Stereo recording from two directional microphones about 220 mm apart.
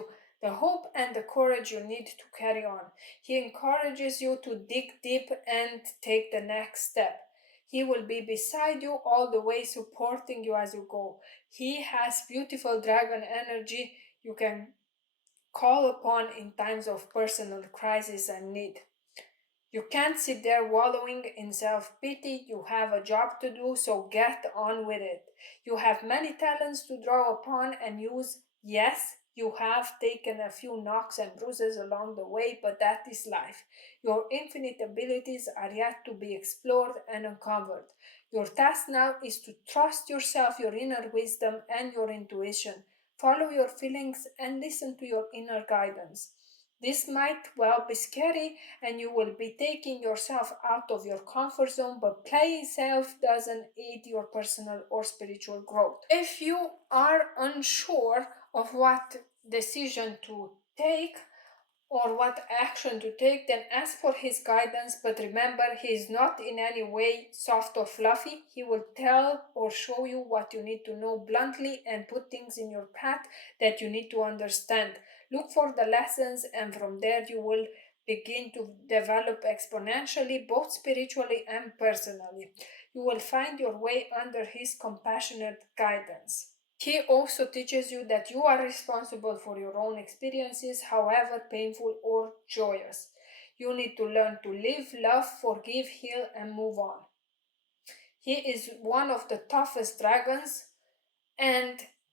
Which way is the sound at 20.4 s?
35° left (ahead or behind).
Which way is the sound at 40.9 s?
35° left (ahead or behind).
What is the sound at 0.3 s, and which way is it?
Speech, 35° left (ahead or behind).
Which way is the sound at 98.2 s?
35° left (ahead or behind).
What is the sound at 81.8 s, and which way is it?
Speech, 35° left (ahead or behind).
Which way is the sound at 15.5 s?
35° left (ahead or behind).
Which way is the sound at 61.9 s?
30° left (ahead or behind).